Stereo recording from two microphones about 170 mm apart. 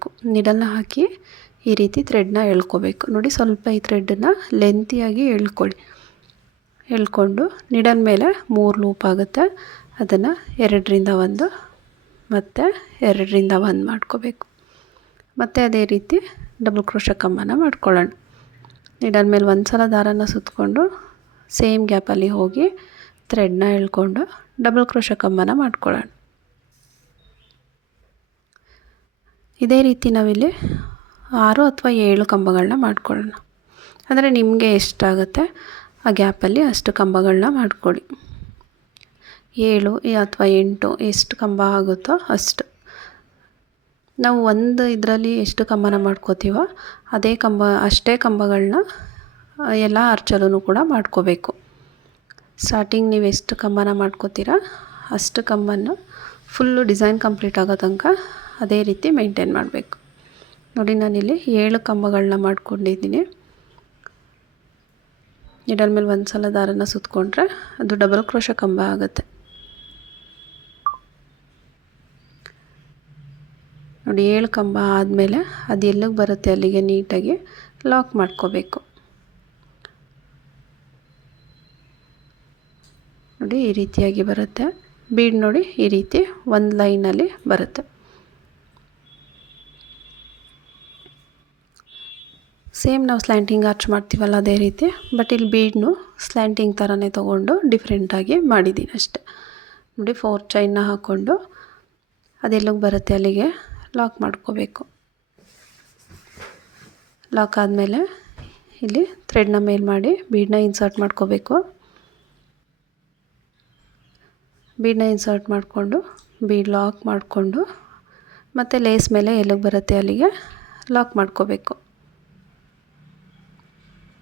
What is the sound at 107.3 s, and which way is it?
A woman's voice, 40° right (ahead or behind).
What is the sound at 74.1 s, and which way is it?
Speech, 45° right (ahead or behind).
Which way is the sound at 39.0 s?
50° right (ahead or behind).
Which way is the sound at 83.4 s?
45° right (ahead or behind).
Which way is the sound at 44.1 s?
45° right (ahead or behind).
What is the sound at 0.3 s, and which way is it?
A woman's voice, 45° right (ahead or behind).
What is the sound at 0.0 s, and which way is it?
Whispering, 35° right (ahead or behind).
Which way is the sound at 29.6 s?
55° right (ahead or behind).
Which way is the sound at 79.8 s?
40° right (ahead or behind).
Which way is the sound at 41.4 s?
40° right (ahead or behind).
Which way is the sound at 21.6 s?
50° right (ahead or behind).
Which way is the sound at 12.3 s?
50° right (ahead or behind).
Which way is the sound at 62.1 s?
45° right (ahead or behind).